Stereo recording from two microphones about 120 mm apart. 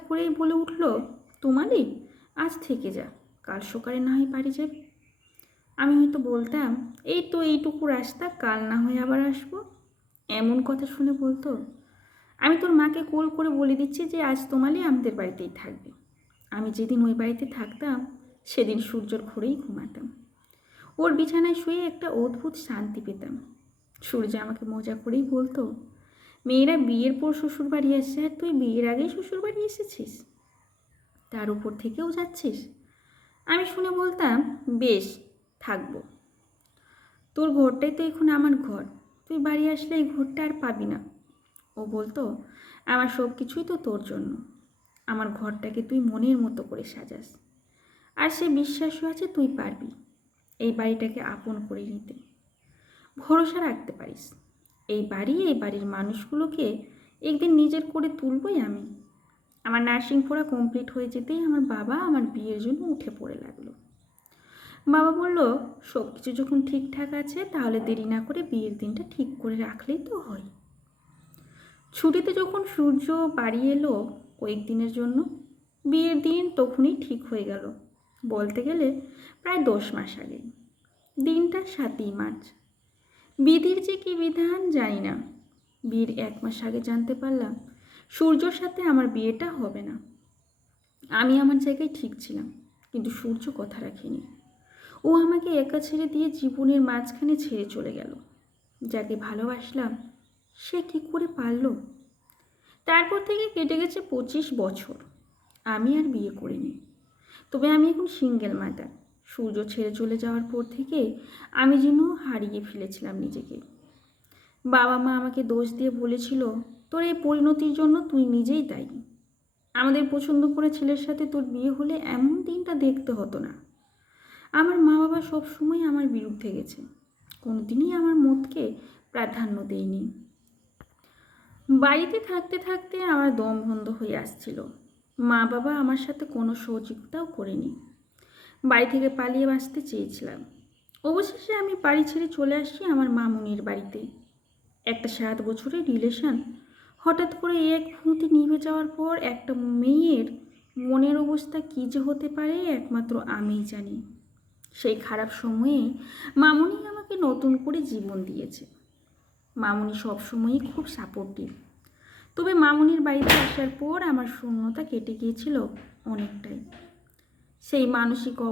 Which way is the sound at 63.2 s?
20° right (ahead or behind).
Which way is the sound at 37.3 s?
30° right (ahead or behind).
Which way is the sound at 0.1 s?
25° right (ahead or behind).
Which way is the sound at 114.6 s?
30° right (ahead or behind).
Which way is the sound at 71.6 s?
30° right (ahead or behind).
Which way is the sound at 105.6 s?
30° right (ahead or behind).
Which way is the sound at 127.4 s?
30° right (ahead or behind).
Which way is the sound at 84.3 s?
25° right (ahead or behind).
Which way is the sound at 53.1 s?
30° right (ahead or behind).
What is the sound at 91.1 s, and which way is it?
Speech, 30° right (ahead or behind).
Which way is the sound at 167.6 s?
30° right (ahead or behind).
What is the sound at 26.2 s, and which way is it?
A woman's voice, 25° right (ahead or behind).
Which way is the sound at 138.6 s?
25° right (ahead or behind).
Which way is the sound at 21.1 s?
30° right (ahead or behind).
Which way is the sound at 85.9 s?
30° right (ahead or behind).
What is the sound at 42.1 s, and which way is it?
A woman's voice, 30° right (ahead or behind).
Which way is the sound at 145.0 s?
25° right (ahead or behind).